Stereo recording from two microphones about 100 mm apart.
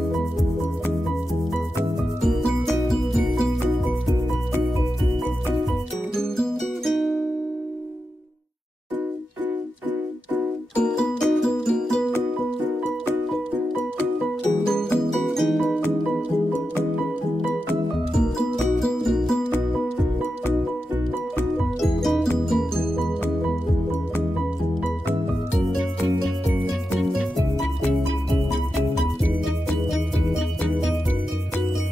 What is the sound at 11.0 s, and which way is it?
Music, centre (ahead or behind).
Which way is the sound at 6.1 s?
5° left (ahead or behind).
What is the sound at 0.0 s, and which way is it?
Music, centre (ahead or behind).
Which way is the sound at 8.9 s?
15° right (ahead or behind).